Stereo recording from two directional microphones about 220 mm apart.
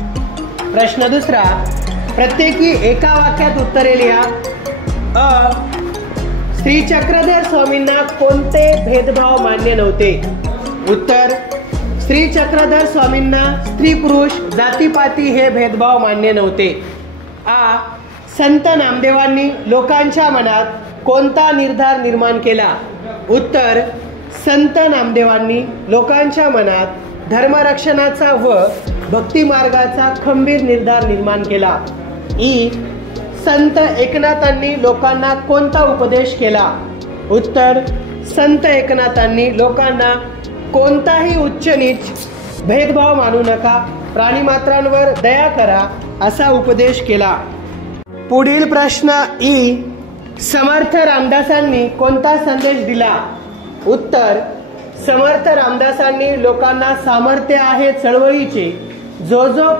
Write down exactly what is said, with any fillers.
प्रश्न दुसरा, प्रत्येकी एका वाक्यात उत्तरे लिहा. अ, श्री चक्रधर स्वामींना कोणते भेदभाव मान्य नव्हते? उत्तर, श्री चक्रधर स्वामींना स्त्री पुरुष जातीपाती हे भेदभाव मान्य नव्हते. आ, संत नामदेवांनी लोकांच्या मनात कोणता निर्धार निर्माण केला? उत्तर, संत नामदेवांनी लोकांच्या मनात धर्मरक्षणाचा व भक्ती मार्गाचा खंबीर निर्धार निर्माण केला. ई, संत एकनाथांनी लोकांना कोणता उपदेश केला? उत्तर, संत एकनाथांनी लोकांना कोणताही उच्च नीच भेदभाव मानू नका, प्राणीमात्रांवर दया करा असा उपदेश केला. पुढील प्रश्न ई, समर्थ रामदासांनी कोणता संदेश दिला? उत्तर, समर्थ रामदासांनी लोकांना सामर्थ्य आहे चळवळीचे, जो जो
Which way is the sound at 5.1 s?
60° right (ahead or behind).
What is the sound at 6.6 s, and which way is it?
Speech, 35° right (ahead or behind).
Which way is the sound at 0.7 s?
30° right (ahead or behind).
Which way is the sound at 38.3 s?
40° right (ahead or behind).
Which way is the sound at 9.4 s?
30° right (ahead or behind).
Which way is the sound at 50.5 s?
50° right (ahead or behind).